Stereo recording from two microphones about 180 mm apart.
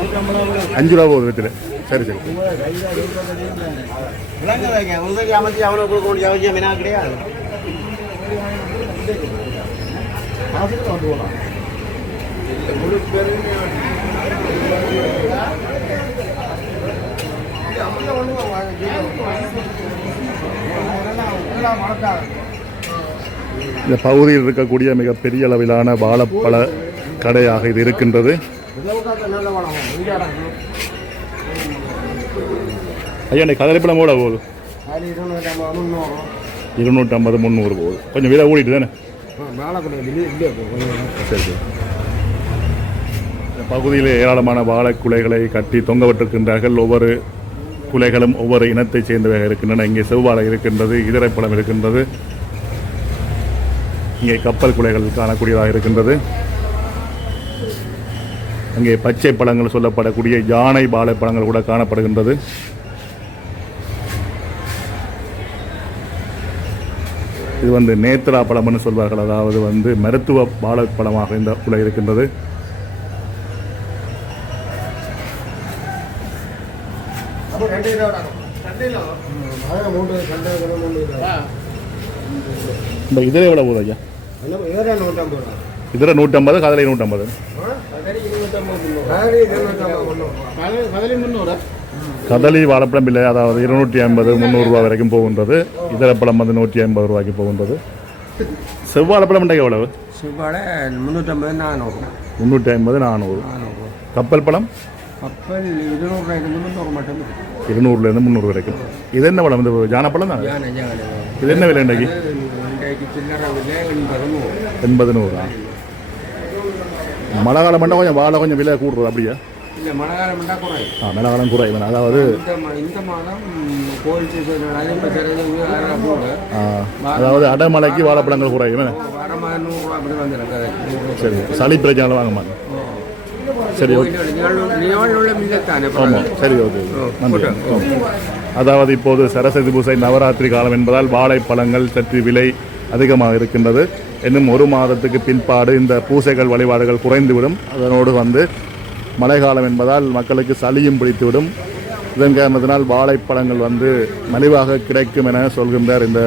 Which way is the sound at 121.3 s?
25° right (ahead or behind).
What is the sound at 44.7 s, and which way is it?
A man's voice, 10° right (ahead or behind).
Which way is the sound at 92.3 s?
Centre (ahead or behind).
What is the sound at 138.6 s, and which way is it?
A man's voice, 10° right (ahead or behind).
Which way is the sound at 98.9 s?
10° right (ahead or behind).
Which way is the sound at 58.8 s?
10° right (ahead or behind).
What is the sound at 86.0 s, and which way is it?
A man's voice, 5° right (ahead or behind).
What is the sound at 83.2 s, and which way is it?
Speech, 30° left (ahead or behind).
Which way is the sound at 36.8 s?
10° right (ahead or behind).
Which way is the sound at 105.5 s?
25° right (ahead or behind).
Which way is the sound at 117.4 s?
20° right (ahead or behind).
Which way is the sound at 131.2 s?
25° right (ahead or behind).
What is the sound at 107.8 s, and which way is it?
A man's voice, 15° right (ahead or behind).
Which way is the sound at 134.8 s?
35° right (ahead or behind).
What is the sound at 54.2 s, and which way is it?
A man's voice, 15° right (ahead or behind).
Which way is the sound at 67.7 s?
15° right (ahead or behind).